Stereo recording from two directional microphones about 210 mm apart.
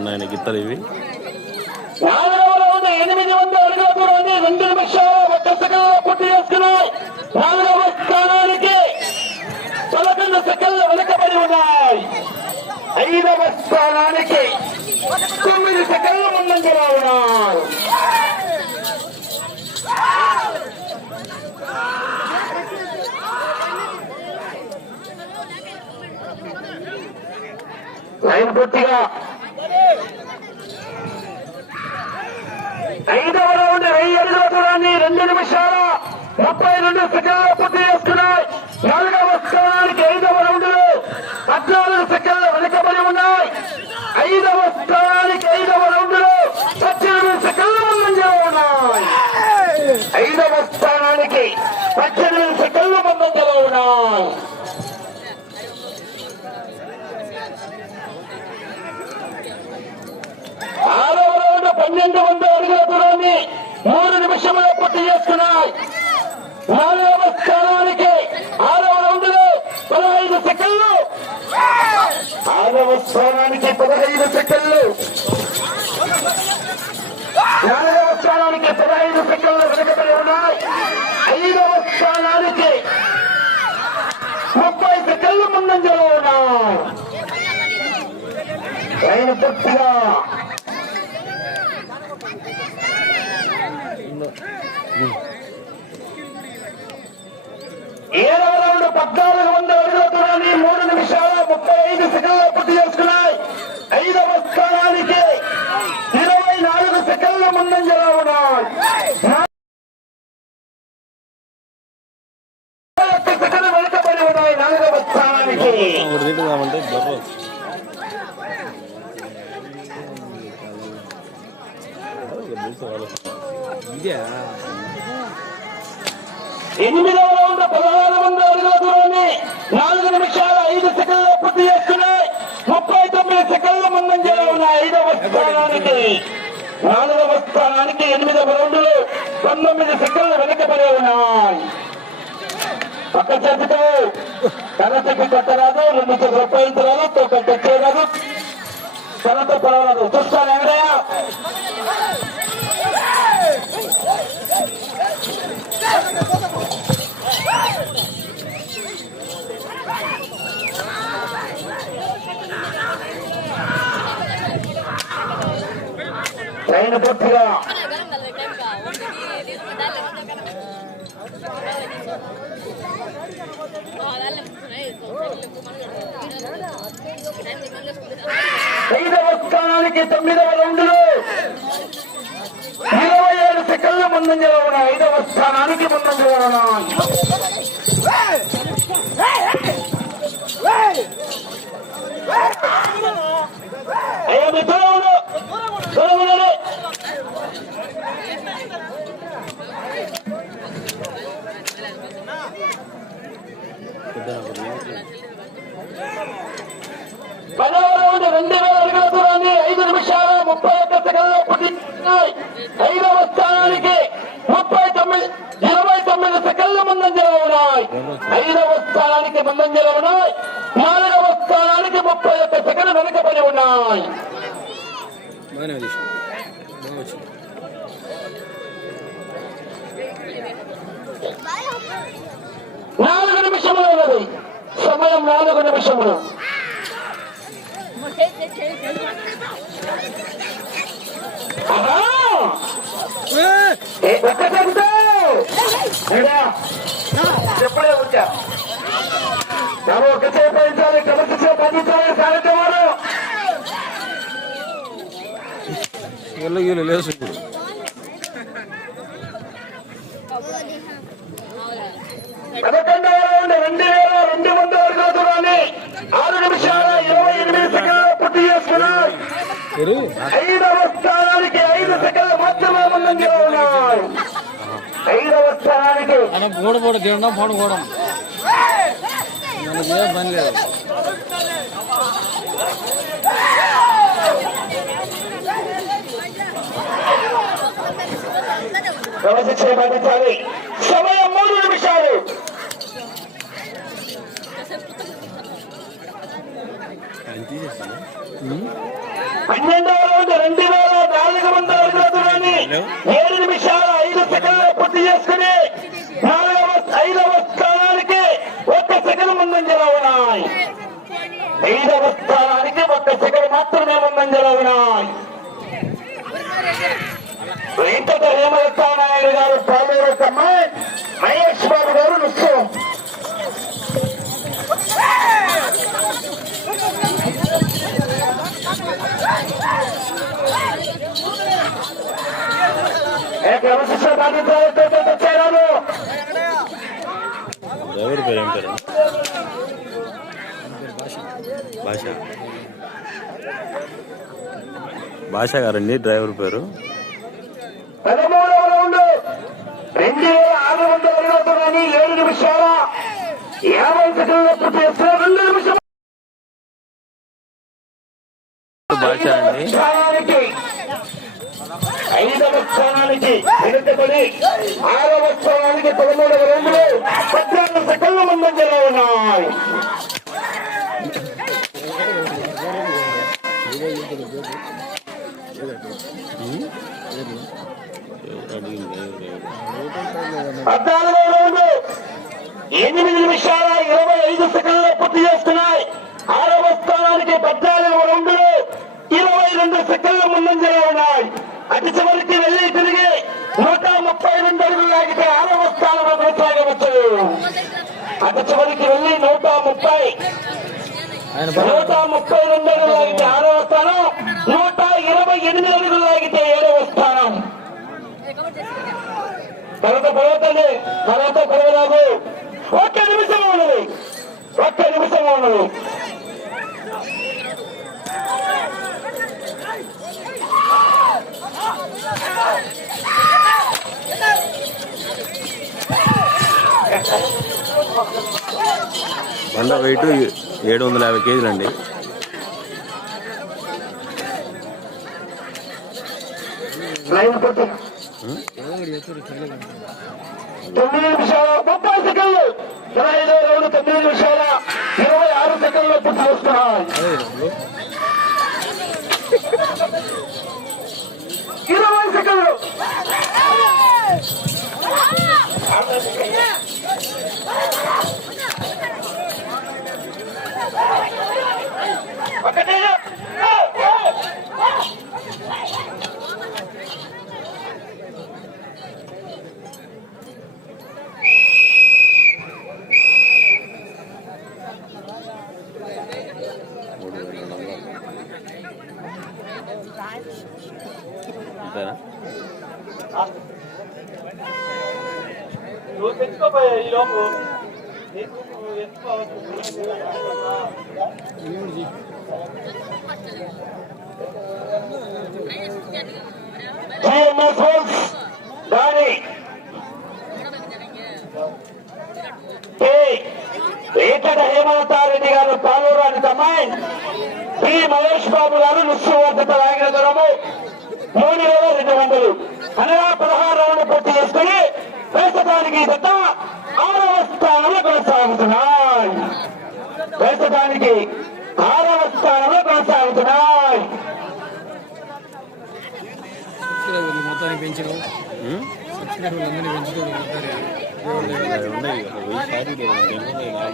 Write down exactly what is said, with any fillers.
ఆయన గిత్తలు ఇవి ఎనిమిది వందల అడుగుల దూరాన్ని రెండు నిమిషాల ఒక్క సెకండ్లో పూర్తి చేసుకున్నాయి. నాలుగవ స్థానానికి పదకొండు సెకండ్లు వెనుకబడి ఉన్నాయి. ఐదవ స్థానానికి తొమ్మిది సెకండ్లు ముందంజలో ఉన్నారు. లైన్ పూర్తిగా ఐదవ రౌండ్ వెయ్యి అడుగుల దూరాన్ని రెండు నిమిషాల ముప్పై రెండు సెకండ్లు పూర్తి చేసుకున్నాయి. నాలుగవ స్థానానికి ఐదవ రౌండ్ లో పద్నాలుగు సెకండ్లు వెనుకబడి ఉన్నాయి. ఐదవ స్థానానికి ఐదవ రౌండ్ లో పద్దెనిమిది సెకండ్లు ముందంజలో ఉన్నాయి. ఐదవ స్థానానికి పద్దెనిమిది సెకండ్లు ముందంజలో ఉన్నాయి. ఆరవ రౌండ్ పన్నెండు వందల అడుగుల దూరాన్ని మూడు నిమిషంలో పూర్తి చేసుకున్నాయి. నాలుగవ స్థానానికి ఆరవ రౌండ్ లో పదహైదు సెకండ్లు ఆరవ స్థానానికి పదహైదు సెకండ్లు నాలుగవ స్థానానికి పదహైదు సెకండ్లు వెనుకబడి ఉన్నాయి. ఐదవ స్థానానికి ముప్పై సెకండ్లు ముందంజలో ఉన్నాయి. లైన్ పూర్తిగా ఏడవ రౌండ్ పద్నాలుగు వందల అడుగుల దూరాన్ని మూడు నిమిషాల ముప్పై ఐదు సెకండ్లు పూర్తి చేసుకున్నాయి. ఐదవ స్థానానికి ఇరవై నాలుగు సెకండ్ల ముందంజలో ఉన్నాయి. సెకండ్లు వెనుకబడి ఉన్నాయి. నాలుగవ స్థానానికి ఎనిమిదవ రౌండ్ పదహారు వందల అడుగుల దూరాన్ని నాలుగు నిమిషాల ఐదు సెకండ్లు పూర్తి చేసుకున్నాయి. ముప్పై తొమ్మిది సెకండ్ల ముందంజలో ఉన్నాయి. ఐదవ స్థానానికి నాలుగవ స్థానానికి ఎనిమిదవ రౌండ్లు పంతొమ్మిది సెకండ్లు వెనుకబడి ఉన్నాయి. పక్క చేతితో కనతకి కొట్టరాదు, రెండు చేతులు ఉపయోగించరాదు, తోక తెచ్చేయరాదు, కనతో పడవరాదు. చూస్తాను ఎక్కడయ్యా లైన్ పూర్తిగా ఐదవ స్థానానికి తొమ్మిదవ రౌండ్లు ఇరవై ఏడు సెకండ్లు ముందంజలో ఉన్నాయి. ఐదవ స్థానానికి ముందంజలో ఉన్నాయి. పదవ రౌండ్ రెండు వేల అడుగుల దూరాన్ని ఐదు నిమిషాల ముప్పై ఒక్క సెకండ్లో పూర్తి. ఐదవ స్థానానికి ముప్పై తొమ్మిది ఇరవై తొమ్మిది సెకండ్ల ముందంజలో ఉన్నాయి. ఐదవ స్థానానికి ముందంజలో ఉన్నాయి. నాలుగవ స్థానానికి ముప్పై ఒక్క సెకండ్ వెనుకబడి ఉన్నాయి. నాలుగు నిమిషములు ఉన్నది సమయం. నాలుగు నిమిషములు చెప్పలే వచ్చా ఒక చేయించాలి, కలిసి చేపు అందించాలి. కార్యక్రమాలు లేదు. పదకొండవ రౌండ్ రెండు వేల రెండు వందల అడుగుల దూరాన్ని ఆరు నిమిషాల ఇరవై ఎనిమిది సెకండ్లు పూర్తి చేసుకున్నాయి. ఐదవ స్థానానికి ఐదు సెకండ్లు మాత్రమే ముందంజలో ఉన్నాయి. ఐదవ స్థానానికి మూడు మూడు తినడం పడుకోవడం మనకి ఏ పని లేదు. క్రమశిక్షణ పాటించాలి. సమయం మూడు నిమిషాలు. పన్నెండవ రౌండ్ రెండు వేల నాలుగు వందల అడుగుల దూరాన్ని ఏడు నిమిషాల ఐదు సెకండ్లు పూర్తి చేసుకుని నాలుగవ ఐదవ స్థానానికి ఒక్క సెకండ్ ముందంజలో ఉన్నాయి. ఐదవ స్థానానికి ఒక్క సెకండ్ మాత్రమే ముందంజలో ఉన్నాయి. ఇంతతో హేమలతా నాయుడు గారు పాలూరకమ్మ, మహేష్ బాబు గారు నృత్యం. క్రమశిక్షణ పాటించారు. ఎవరి పేరు ఏం పేరు? భాష భాష గారండి డ్రైవర్ పేరు. పదమూడవ రౌండ్ రెండు వేల ఆరు వందల అడుగులని ఏడు నిమిషాల యాభై సెకండ్లు పూర్తి చేస్తున్న రెండు నిమిషాలు భాష అండి. ఐదవ స్థానానికి వెనుకబడి ఆరవ స్థానానికి పదమూడవ రౌండ్లు పద్నాలుగు సెకండ్ల ముందంజలో ఉన్నాయి. పద్నాలుగో రౌండ్ ఎనిమిది నిమిషాల ఇరవై ఐదు సెకండ్లు పూర్తి చేస్తున్నాయి. ఆరవ స్థానానికి పద్నాలుగవ రౌండ్లు ఇరవై రెండు సెకండ్ల ముందంజలో ఉన్నాయి. అటు చివరికి వెళ్లి తిరిగి నూట ముప్పై రెండు అడుగులు లాగితే ఆరవ స్థానంలో కొనసాగవచ్చు. అటు చివరికి వెళ్లి నూట ముప్పై నూట ముప్పై రెండు అడుగులు లాగితే ఆరవ స్థానం, నూట ఇరవై ఎనిమిది అడుగులు లాగితే ఏడవ స్థానం. తర్వాత పర్వతండి తర్వాత పర్వరాదు. ఒక్క నిమిషం ఉన్నది, ఒక్క నిమిషం ఉన్నది. బండ వెయిట్ ఏడు వందల యాభై కేజీలు అండి. తొమ్మిది నిమిషాల ముప్పై సెకండ్లు ఇరవై ఐదో రౌండ్ తొమ్మిది నిమిషాల ఇరవై ఆరు సెకండ్లు పూర్తి చేస్తున్నాయి. ఇరవై సెకండ్లు ఒకటి నువ్వు తెచ్చుకోపోయా ఈ లోపు హేమలతారెడ్డి గారు పాలూరాని తమ్మాయి శ్రీ మహేష్ బాబు గారు నిశ్చయవర్ధత లాగిన దూరము మూడు వేల రెండు వందలు అనగా పదహారు రౌండ్లు పూర్తి చేసుకుని ప్రస్తుతానికి దత్త ఆరవ స్థానంలో కొనసాగుతున్నాయి. ప్రస్తుతానికి ఆరవ స్థానంలో కొనసాగుతున్నాయి. మొత్తాన్ని పెంచడం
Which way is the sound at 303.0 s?
35° right (ahead or behind).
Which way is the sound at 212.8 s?
25° right (ahead or behind).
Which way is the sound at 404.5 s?
30° right (ahead or behind).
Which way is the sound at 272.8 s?
50° left (ahead or behind).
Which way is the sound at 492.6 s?
50° right (ahead or behind).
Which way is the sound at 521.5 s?
30° right (ahead or behind).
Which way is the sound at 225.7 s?
5° left (ahead or behind).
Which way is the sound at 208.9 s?
25° right (ahead or behind).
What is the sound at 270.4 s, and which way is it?
A man's voice, 10° left (ahead or behind).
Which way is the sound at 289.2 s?
35° right (ahead or behind).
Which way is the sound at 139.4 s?
30° right (ahead or behind).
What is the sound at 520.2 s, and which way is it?
A man's voice, 30° right (ahead or behind).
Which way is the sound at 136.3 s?
5° right (ahead or behind).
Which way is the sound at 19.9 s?
Centre (ahead or behind).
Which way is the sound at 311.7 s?
35° right (ahead or behind).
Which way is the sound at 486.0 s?
30° right (ahead or behind).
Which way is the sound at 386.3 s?
30° right (ahead or behind).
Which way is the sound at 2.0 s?
25° right (ahead or behind).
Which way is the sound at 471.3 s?
30° right (ahead or behind).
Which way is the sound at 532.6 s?
50° right (ahead or behind).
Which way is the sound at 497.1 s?
30° right (ahead or behind).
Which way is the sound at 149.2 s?
30° right (ahead or behind).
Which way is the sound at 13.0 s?
35° right (ahead or behind).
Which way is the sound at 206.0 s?
Centre (ahead or behind).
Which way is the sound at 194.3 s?
30° right (ahead or behind).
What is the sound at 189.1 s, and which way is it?
Bow-wow, 10° left (ahead or behind).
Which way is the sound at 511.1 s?
30° right (ahead or behind).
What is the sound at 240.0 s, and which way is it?
Speech, 50° right (ahead or behind).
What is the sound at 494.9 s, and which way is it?
Speech, 50° right (ahead or behind).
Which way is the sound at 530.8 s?
50° right (ahead or behind).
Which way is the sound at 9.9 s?
25° right (ahead or behind).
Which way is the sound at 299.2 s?
50° right (ahead or behind).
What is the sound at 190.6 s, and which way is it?
Wind chime, 5° right (ahead or behind).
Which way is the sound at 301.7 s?
35° right (ahead or behind).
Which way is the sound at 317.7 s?
30° right (ahead or behind).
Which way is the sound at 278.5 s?
5° left (ahead or behind).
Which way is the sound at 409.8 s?
30° right (ahead or behind).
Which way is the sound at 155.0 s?
40° right (ahead or behind).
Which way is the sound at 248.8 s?
20° left (ahead or behind).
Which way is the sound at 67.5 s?
25° right (ahead or behind).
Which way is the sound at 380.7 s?
30° right (ahead or behind).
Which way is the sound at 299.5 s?
35° right (ahead or behind).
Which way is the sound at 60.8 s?
25° right (ahead or behind).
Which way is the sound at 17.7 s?
10° right (ahead or behind).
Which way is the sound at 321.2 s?
40° right (ahead or behind).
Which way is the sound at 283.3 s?
10° left (ahead or behind).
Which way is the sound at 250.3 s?
50° left (ahead or behind).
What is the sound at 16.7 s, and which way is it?
A man's voice, 30° right (ahead or behind).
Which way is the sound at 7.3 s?
25° right (ahead or behind).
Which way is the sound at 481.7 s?
10° right (ahead or behind).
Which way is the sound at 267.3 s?
10° left (ahead or behind).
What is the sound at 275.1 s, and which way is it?
A man's voice, 10° left (ahead or behind).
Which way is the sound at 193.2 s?
30° left (ahead or behind).